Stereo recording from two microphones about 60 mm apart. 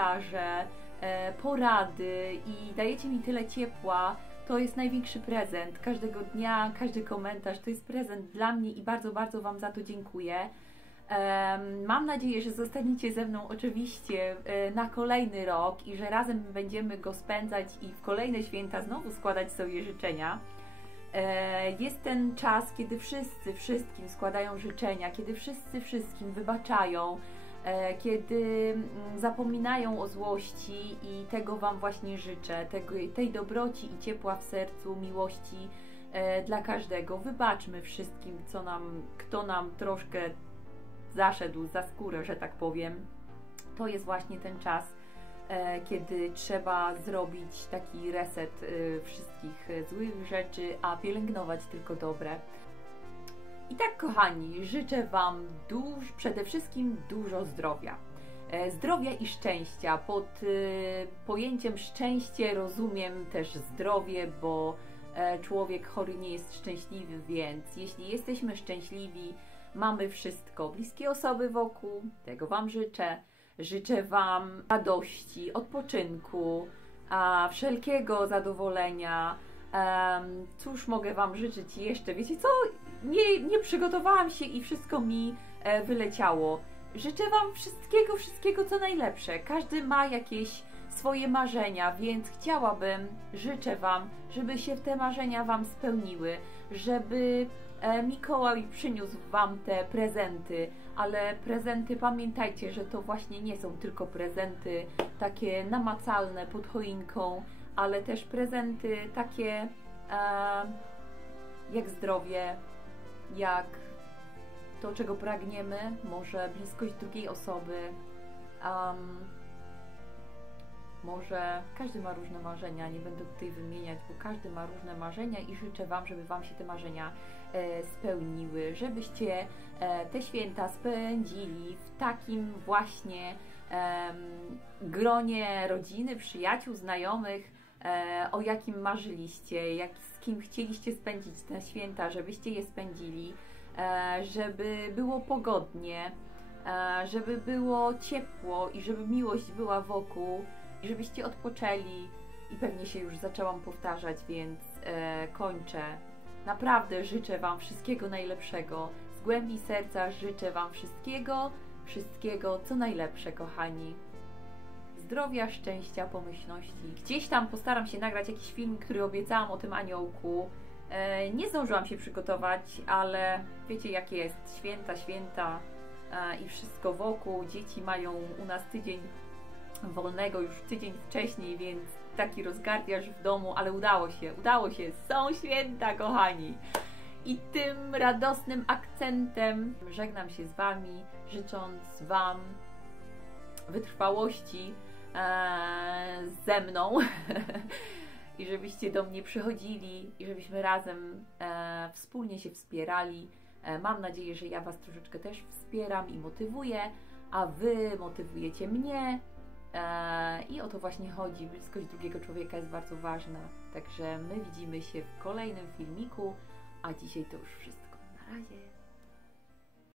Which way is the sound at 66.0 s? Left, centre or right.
Right.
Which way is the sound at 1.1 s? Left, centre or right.
Centre.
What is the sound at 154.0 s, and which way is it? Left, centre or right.
Speech, centre.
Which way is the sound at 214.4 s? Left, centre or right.
Centre.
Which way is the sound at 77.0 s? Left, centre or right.
Right.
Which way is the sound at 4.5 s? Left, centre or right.
Right.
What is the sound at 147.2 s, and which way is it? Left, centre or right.
Mantra, centre.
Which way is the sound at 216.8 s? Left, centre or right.
Right.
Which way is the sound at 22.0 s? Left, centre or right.
Right.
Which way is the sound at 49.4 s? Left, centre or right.
Right.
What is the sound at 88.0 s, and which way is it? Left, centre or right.
A woman's voice, right.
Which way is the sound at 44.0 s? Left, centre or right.
Right.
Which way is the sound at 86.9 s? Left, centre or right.
Right.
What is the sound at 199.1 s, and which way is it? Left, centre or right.
A woman's voice, right.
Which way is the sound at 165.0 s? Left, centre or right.
Right.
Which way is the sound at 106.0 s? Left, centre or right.
Centre.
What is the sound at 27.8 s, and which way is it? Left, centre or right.
A woman's voice, right.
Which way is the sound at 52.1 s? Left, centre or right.
Centre.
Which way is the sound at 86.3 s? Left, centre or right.
Centre.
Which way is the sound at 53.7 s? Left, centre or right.
Right.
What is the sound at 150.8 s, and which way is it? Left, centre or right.
Speech, right.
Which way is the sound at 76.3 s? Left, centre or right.
Right.